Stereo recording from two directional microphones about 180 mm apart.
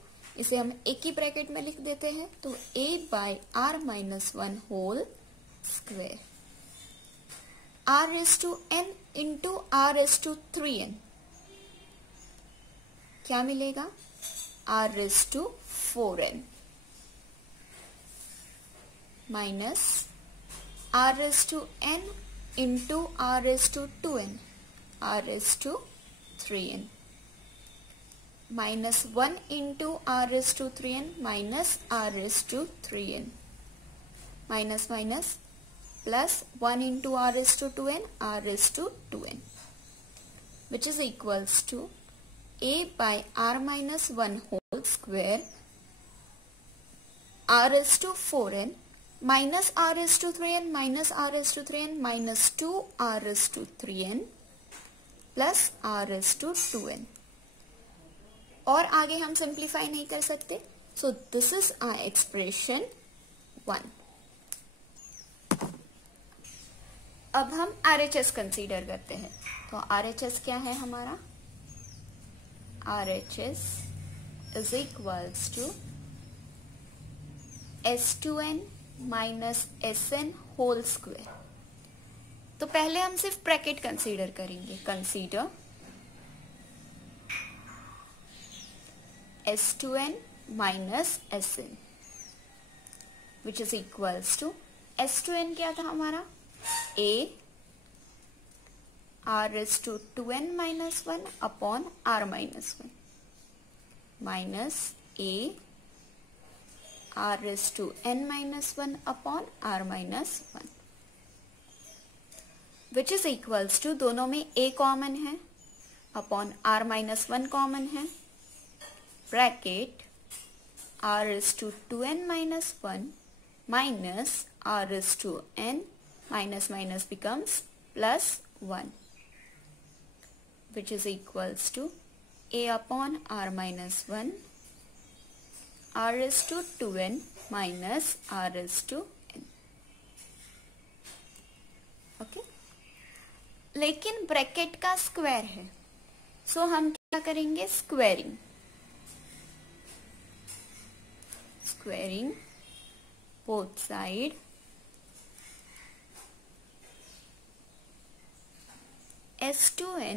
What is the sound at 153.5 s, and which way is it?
A woman's voice, 10° left (ahead or behind).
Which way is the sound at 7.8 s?
20° right (ahead or behind).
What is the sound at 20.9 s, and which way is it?
A woman's voice, 20° right (ahead or behind).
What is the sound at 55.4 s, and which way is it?
A woman's voice, 20° right (ahead or behind).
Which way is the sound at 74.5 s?
15° left (ahead or behind).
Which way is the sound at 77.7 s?
15° left (ahead or behind).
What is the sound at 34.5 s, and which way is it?
A woman's voice, 20° right (ahead or behind).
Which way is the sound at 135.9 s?
10° left (ahead or behind).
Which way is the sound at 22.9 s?
20° right (ahead or behind).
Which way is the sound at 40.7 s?
25° right (ahead or behind).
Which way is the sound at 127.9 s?
10° left (ahead or behind).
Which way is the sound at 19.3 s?
20° right (ahead or behind).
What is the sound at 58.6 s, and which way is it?
A woman's voice, 20° right (ahead or behind).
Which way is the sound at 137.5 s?
10° left (ahead or behind).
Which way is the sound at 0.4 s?
25° right (ahead or behind).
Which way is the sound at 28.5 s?
20° right (ahead or behind).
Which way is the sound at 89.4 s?
15° left (ahead or behind).